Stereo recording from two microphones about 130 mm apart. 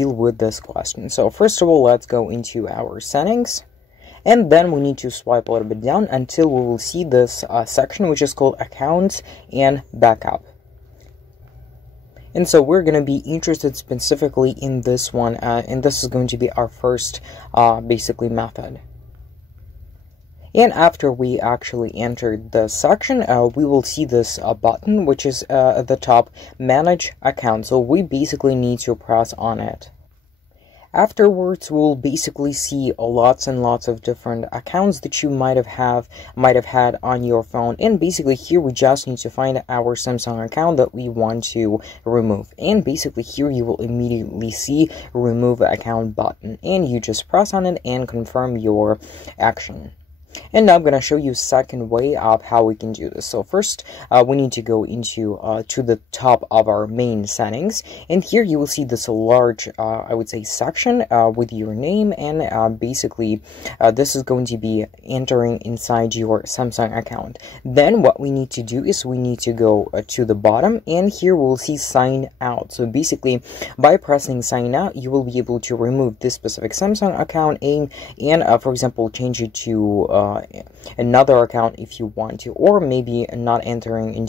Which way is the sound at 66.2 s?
20° left (ahead or behind).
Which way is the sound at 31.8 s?
25° left (ahead or behind).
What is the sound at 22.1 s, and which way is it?
Speech, 20° left (ahead or behind).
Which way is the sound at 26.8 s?
25° left (ahead or behind).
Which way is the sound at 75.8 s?
20° left (ahead or behind).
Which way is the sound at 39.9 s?
20° left (ahead or behind).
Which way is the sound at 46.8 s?
20° left (ahead or behind).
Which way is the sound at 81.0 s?
20° left (ahead or behind).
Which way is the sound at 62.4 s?
20° left (ahead or behind).